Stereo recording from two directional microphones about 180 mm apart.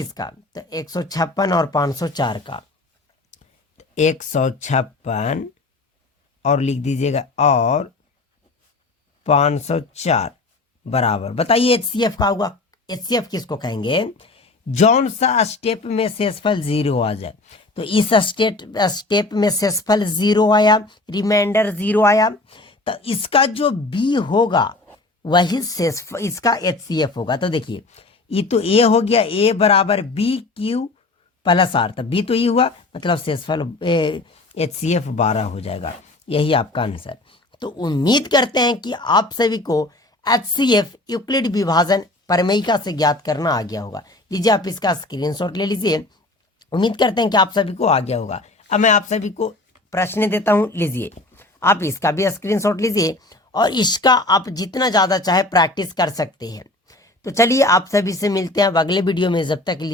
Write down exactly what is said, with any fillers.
इसका तो एक सौ छप्पन और पाँच सौ चार का, एक सौ छप्पन और लिख दीजिएगा और पाँच सौ चार बराबर, बताइए एचसीएफ का होगा। एचसीएफ किसको कहेंगे? जौन सा स्टेप में शेषफल जीरो आ जाए। तो इस स्टेट स्टेप में शेषफल जीरो आया, रिमाइंडर जीरो आया, तो इसका जो बी होगा वही शेषफल, इसका एचसीएफ होगा। तो देखिए ये तो ए हो गया, ए बराबर बी क्यू प्लस आर, तो बी तो ये हुआ, मतलब शेषफल एचसीएफ बारह हो जाएगा। यही आपका आंसर। तो उम्मीद करते हैं कि आप सभी को एचसीएफ यूक्लिड विभाजन प्रमेयिका से ज्ञात करना आ गया होगा। लीजिए आप इसका स्क्रीनशॉट ले लीजिए। उम्मीद करते हैं कि आप सभी को आ गया होगा। अब मैं आप सभी को प्रश्न देता हूं, लीजिए आप इसका भी स्क्रीनशॉट लीजिए और इसका आप जितना ज़्यादा चाहे प्रैक्टिस कर सकते हैं। तो चलिए आप सभी से मिलते हैं अब अगले वीडियो में। जब तक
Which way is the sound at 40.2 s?
25° left (ahead or behind).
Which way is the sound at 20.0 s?
25° left (ahead or behind).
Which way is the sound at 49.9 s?
15° left (ahead or behind).